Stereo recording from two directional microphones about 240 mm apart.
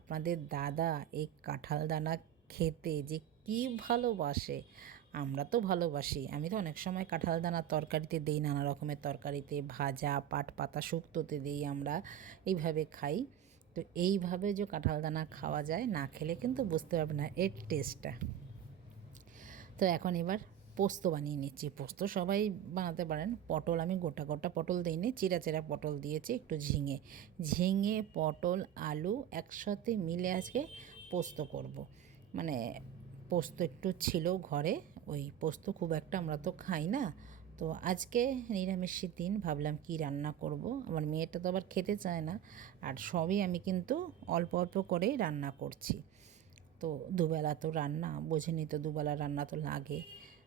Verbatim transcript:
আপনাদের দাদা এই কাঁঠাল দানা খেতে যে কি ভালোবাসে, আমরা তো ভালোবাসি। আমি তো অনেক সময় কাঁঠাল দানা তরকারিতে দিই, নানা রকমের তরকারিতে, ভাজা, পাট পাতা শুক্তোতে দিই, আমরা এইভাবে খাই। তো এইভাবে যে কাঁঠাল দানা খাওয়া যায়, না খেলে কিন্তু বুঝতে পারবে না এর টেস্টটা। তো এখন এবার পোস্ত বানিয়ে নিচ্ছি। পোস্ত সবাই বানাতে পারেন। পটল আমি গোটা গোটা পটল দিইনি, চিরা চিরা পটল দিয়েছি, একটু ঝিঙে ঝিঙে পটল আলু একসাথে মিলে আজকে পোস্ত করব। মানে পোস্ত একটু ছিল ঘরে, ওই পোস্ত খুব একটা আমরা তো খাই না, তো আজকে নিরামিষের দিন ভাবলাম কি রান্না করব। আমার মেয়েটা তো আবার খেতে চায় না, আর সবই আমি কিন্তু অল্প অল্প করেই রান্না করছি। তো দুবেলা তো রান্না, বোঝেনি তো, দুবেলা রান্না তো লাগে।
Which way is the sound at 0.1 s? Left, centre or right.
Right.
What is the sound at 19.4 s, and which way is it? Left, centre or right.
Speech, right.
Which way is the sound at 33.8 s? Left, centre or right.
Right.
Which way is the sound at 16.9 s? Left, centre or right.
Right.